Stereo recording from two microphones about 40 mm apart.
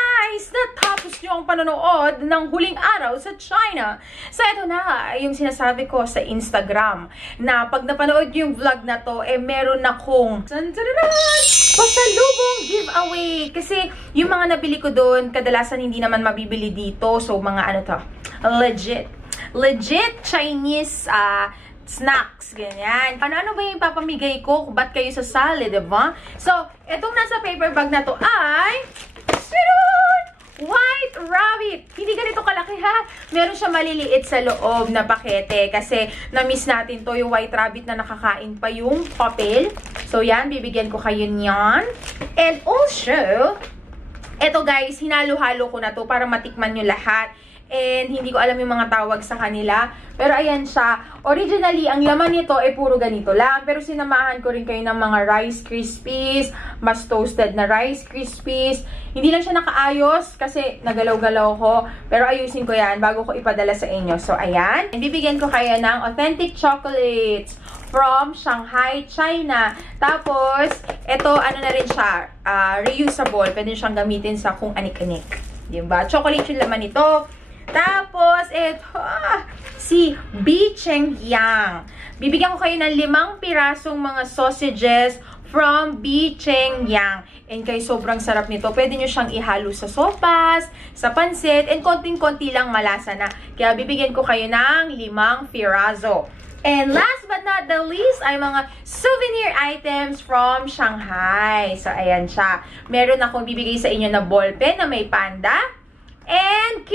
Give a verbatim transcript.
Guys, natapos yung panonood ng huling araw sa China. So, ito na yung sinasabi ko sa Instagram na pag napanood yung vlog na to, eh meron akong pasalubong giveaway. Kasi yung mga nabili ko doon, kadalasan hindi naman mabibili dito. So, mga ano to, legit. Legit Chinese uh, snacks, ganyan. Ano-ano ba yung ipapamigay ko? Ba't kayo sasali, diba? So, itong nasa paper bag na to ay White Rabbit! Hindi ganito kalaki ha. Meron siya maliliit sa loob na pakete kasi na-miss natin to yung White Rabbit na nakakain pa yung papel. So yan, bibigyan ko kayo niyan. And also, eto guys, hinalo-halo ko na to para matikman nyo lahat. And hindi ko alam yung mga tawag sa kanila. Pero ayan siya. Originally, ang laman nito ay puro ganito lang. Pero sinamahan ko rin kayo ng mga Rice Krispies. Mas toasted na Rice Krispies. Hindi lang siya nakaayos kasi nagalaw-galaw ko. Pero ayusin ko yan bago ko ipadala sa inyo. So, ayan. And bibigyan ko kayo ng authentic chocolates from Shanghai, China. Tapos, ito, ano na rin siya. Uh, reusable. Pwede siyang gamitin sa kung anik-anik. Diba? Chocolate yung laman nito. Tapos, ito, ah, si Bi Cheng Yang. Bibigyan ko kayo ng limang pirasong mga sausages from Bi Cheng Yang. And kayo, sobrang sarap nito. Pwede nyo siyang ihalo sa sopas, sa pansit, and konting-konti lang malasa na. Kaya bibigyan ko kayo ng limang piraso. And last but not the least, ay mga souvenir items from Shanghai. So, ayan siya. Meron akong bibigay sa inyo na ballpen na may panda. And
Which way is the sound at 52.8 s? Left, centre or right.
Right.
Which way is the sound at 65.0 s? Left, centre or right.
Centre.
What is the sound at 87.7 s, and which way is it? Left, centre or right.
A woman's voice, centre.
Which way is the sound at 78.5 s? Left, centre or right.
Centre.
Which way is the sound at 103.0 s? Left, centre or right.
Centre.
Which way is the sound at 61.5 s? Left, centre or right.
Right.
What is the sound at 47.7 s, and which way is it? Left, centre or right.
A woman's voice, centre.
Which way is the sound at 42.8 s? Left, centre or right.
Centre.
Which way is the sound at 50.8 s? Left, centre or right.
Centre.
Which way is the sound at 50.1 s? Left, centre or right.
Centre.